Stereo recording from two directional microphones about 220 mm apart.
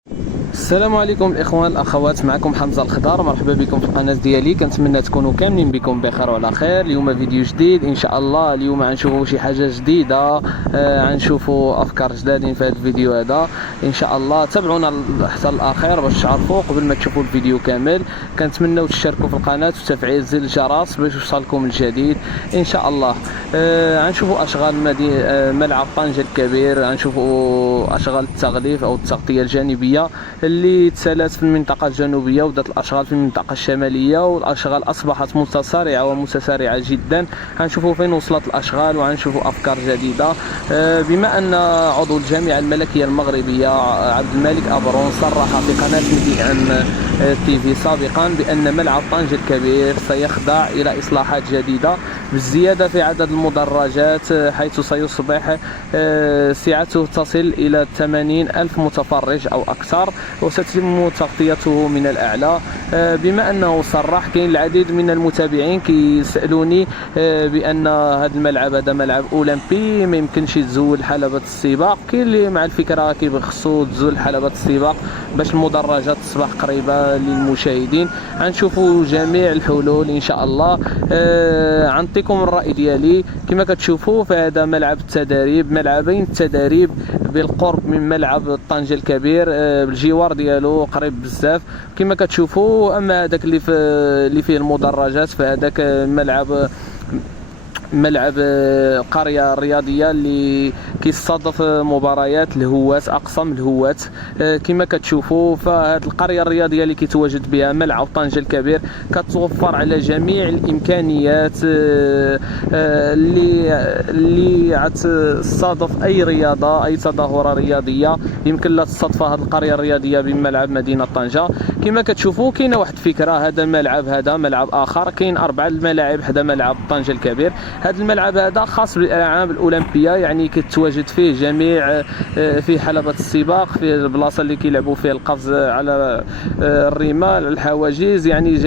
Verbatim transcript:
السلام عليكم الاخوان الاخوات، معكم حمزه الخضار. مرحبا بكم في القناه ديالي، كنتمنى تكونوا كاملين بكم بخير وعلى خير. اليوم فيديو جديد ان شاء الله. اليوم غنشوفوا شي حاجه جديده، آه غنشوفوا افكار جدادين في هذا الفيديو هذا ان شاء الله. تابعونا حتى الاخير باش تعرفوا. قبل ما تشوفوا الفيديو كامل كنتمناو تشتركوا في القناه وتفعيل زر الجرس باش يوصلكم الجديد ان شاء الله. آه غنشوفوا اشغال مدينه آه ملعب طنجة الكبير، غنشوفوا اشغال التغليف او التغطيه الجانبيه اللي تسالات في المنطقه الجنوبيه وبدات الاشغال في المنطقه الشماليه، والاشغال اصبحت متسارعه ومتسارعه جدا. غنشوفوا فين وصلت الاشغال وغنشوفوا افكار جديده. بما ان عضو الجامعه الملكيه المغربيه عبد الملك ابرون صرح في قناه ميدي ام تي في سابقا بان ملعب طنجة الكبير سيخضع الى اصلاحات جديده بالزياده في عدد المدرجات، حيث سيصبح سعته تصل الى ثمانين ألف متفرج او اكثر، وستتم تغطيته من الاعلى. بما انه صرح، كاين العديد من المتابعين كيسالوني بان هذا الملعب هذا ملعب اولمبي ما يمكنش يتزول حلبة السباق. كاين اللي مع الفكره كيخصو تزول حلبة السباق باش المدرجات تصبح قريبه للمشاهدين. غنشوفوا جميع الحلول ان شاء الله. غنعطيكم الراي ديالي. كما كتشوفوا فهذا ملعب التدريب، ملعبين التدريب بالقرب من ملعب طنجة الكبير، بالجوار ديالو قريب بزاف كما كتشوفوا. اما هذاك اللي في اللي فيه المدرجات فهذاك ملعب ملعب قرية رياضية اللي كيستضيف مباريات الهوات، أقسام الهوات كما كتشوفوا. فهاد القرية الرياضية اللي كيتواجد بها ملعب طنجة الكبير كتوفر على جميع الإمكانيات اللي اللي غتستضيف أي رياضة، أي تظاهرة رياضية يمكن لها تستضيفها هاد القرية الرياضية بملعب مدينة طنجة. كما كتشوفوا كاينة واحد الفكرة، هذا الملعب هذا ملعب آخر، كاين أربعة الملاعب حدا ملعب طنجة الكبير. هذا الملعب هذا خاص بالالعاب الاولمبيه، يعني كتواجد فيه جميع في حلبة السباق، في البلاصه اللي كيلعبوا فيها القفز على الرمال، الحواجز، يعني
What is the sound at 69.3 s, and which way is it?
Speech, 25° left (ahead or behind).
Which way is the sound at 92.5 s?
20° left (ahead or behind).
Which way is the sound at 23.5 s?
20° left (ahead or behind).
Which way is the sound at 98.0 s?
25° left (ahead or behind).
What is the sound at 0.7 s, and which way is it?
Speech, 25° left (ahead or behind).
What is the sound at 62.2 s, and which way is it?
Speech, 25° left (ahead or behind).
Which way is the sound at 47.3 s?
25° left (ahead or behind).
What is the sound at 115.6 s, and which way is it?
Speech, 15° left (ahead or behind).